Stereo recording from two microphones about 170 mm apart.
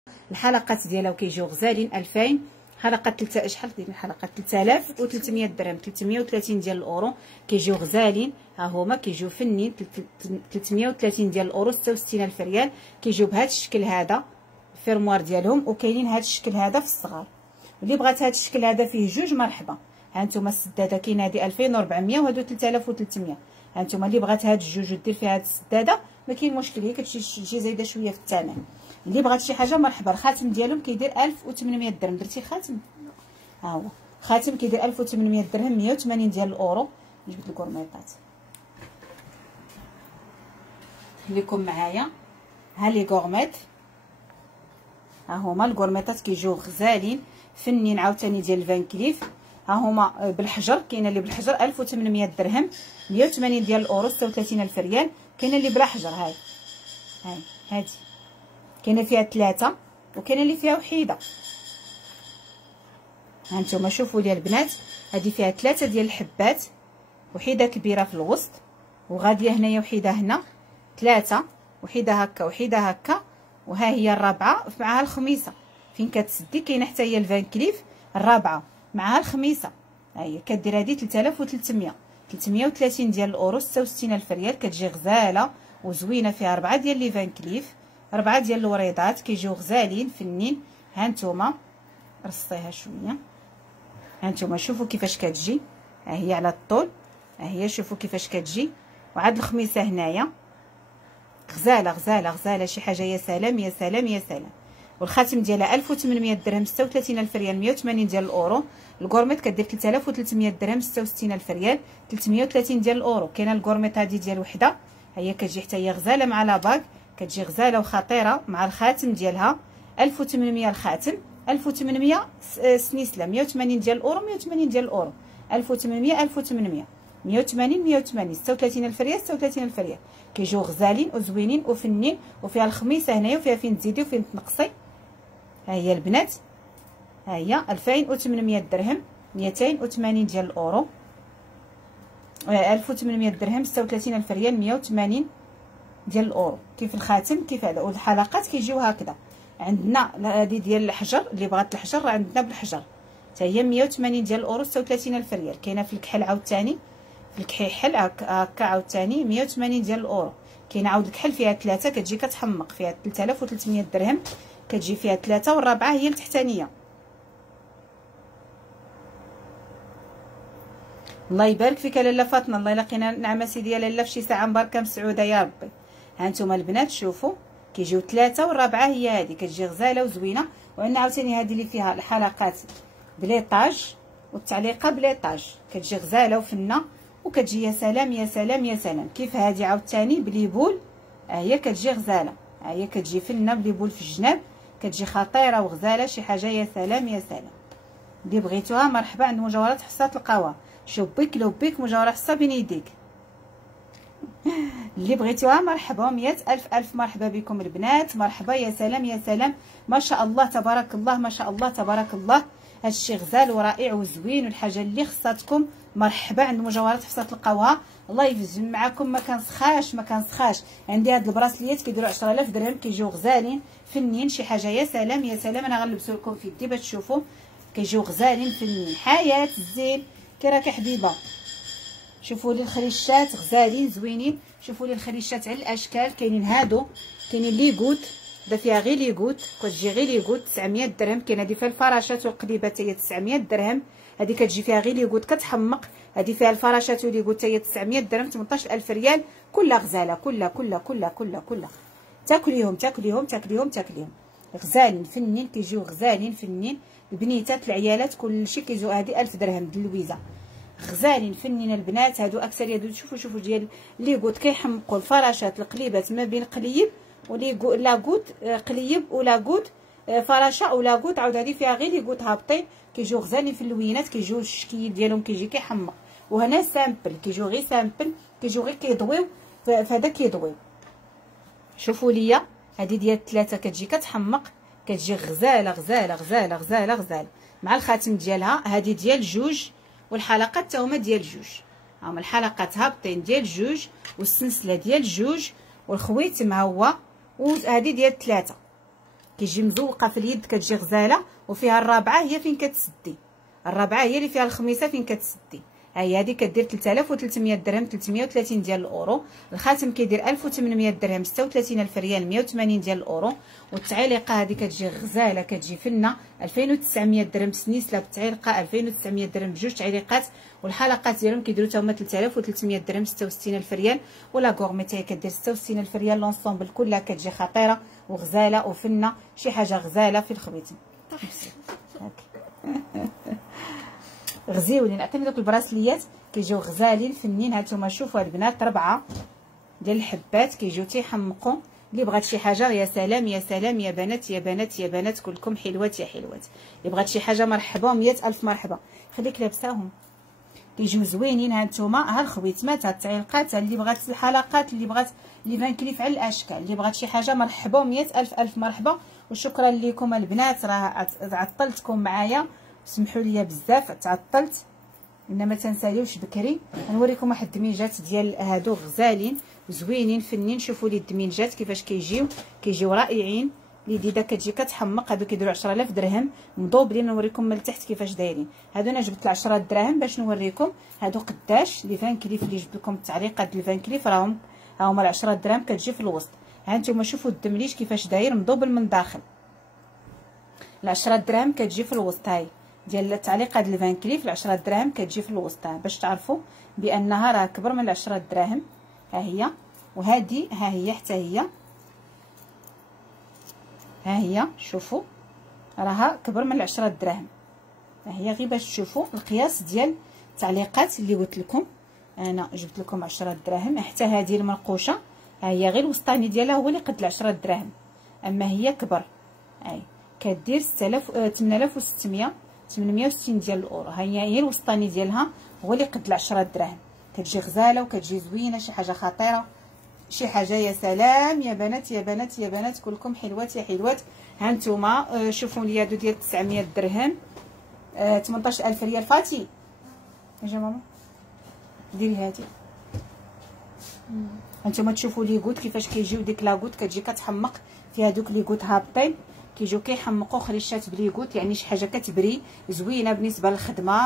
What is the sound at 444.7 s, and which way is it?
A woman's voice, 15° left (ahead or behind).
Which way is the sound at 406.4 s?
10° left (ahead or behind).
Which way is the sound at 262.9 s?
10° left (ahead or behind).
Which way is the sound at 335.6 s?
15° left (ahead or behind).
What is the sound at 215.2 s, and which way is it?
A woman's voice, centre (ahead or behind).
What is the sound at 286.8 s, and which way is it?
A woman's voice, centre (ahead or behind).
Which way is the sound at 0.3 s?
15° left (ahead or behind).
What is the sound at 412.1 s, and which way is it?
Speech, 30° left (ahead or behind).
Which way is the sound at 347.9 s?
20° left (ahead or behind).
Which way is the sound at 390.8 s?
10° left (ahead or behind).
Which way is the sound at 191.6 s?
5° left (ahead or behind).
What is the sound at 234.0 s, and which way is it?
A woman's voice, centre (ahead or behind).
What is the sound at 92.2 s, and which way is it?
A woman's voice, 5° left (ahead or behind).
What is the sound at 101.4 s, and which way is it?
A woman's voice, centre (ahead or behind).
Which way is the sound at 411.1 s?
45° left (ahead or behind).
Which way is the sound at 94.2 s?
10° left (ahead or behind).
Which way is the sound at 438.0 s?
15° left (ahead or behind).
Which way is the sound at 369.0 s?
Centre (ahead or behind).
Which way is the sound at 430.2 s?
20° left (ahead or behind).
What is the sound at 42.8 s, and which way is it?
Speech, 35° left (ahead or behind).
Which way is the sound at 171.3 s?
Centre (ahead or behind).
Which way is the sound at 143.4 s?
5° left (ahead or behind).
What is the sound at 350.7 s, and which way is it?
A woman's voice, 10° left (ahead or behind).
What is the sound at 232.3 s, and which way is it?
A woman's voice, 30° left (ahead or behind).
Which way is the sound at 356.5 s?
25° left (ahead or behind).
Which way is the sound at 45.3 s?
10° left (ahead or behind).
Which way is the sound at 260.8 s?
Centre (ahead or behind).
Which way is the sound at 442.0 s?
15° left (ahead or behind).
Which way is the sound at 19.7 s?
10° left (ahead or behind).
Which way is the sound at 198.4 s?
5° left (ahead or behind).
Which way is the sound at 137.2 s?
Centre (ahead or behind).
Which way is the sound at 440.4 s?
15° left (ahead or behind).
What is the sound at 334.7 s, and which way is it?
Speech, 5° left (ahead or behind).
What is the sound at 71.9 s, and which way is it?
A woman's voice, centre (ahead or behind).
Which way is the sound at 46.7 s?
Centre (ahead or behind).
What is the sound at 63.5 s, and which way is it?
Speech, 15° left (ahead or behind).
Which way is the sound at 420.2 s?
10° left (ahead or behind).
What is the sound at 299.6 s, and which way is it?
A woman's voice, 15° right (ahead or behind).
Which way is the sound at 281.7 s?
5° left (ahead or behind).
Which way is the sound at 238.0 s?
Centre (ahead or behind).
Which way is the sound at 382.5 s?
10° left (ahead or behind).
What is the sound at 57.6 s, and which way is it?
A woman's voice, 10° left (ahead or behind).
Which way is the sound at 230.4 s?
45° left (ahead or behind).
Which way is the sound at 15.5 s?
15° left (ahead or behind).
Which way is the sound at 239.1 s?
10° left (ahead or behind).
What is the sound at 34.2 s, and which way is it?
Speech, 25° left (ahead or behind).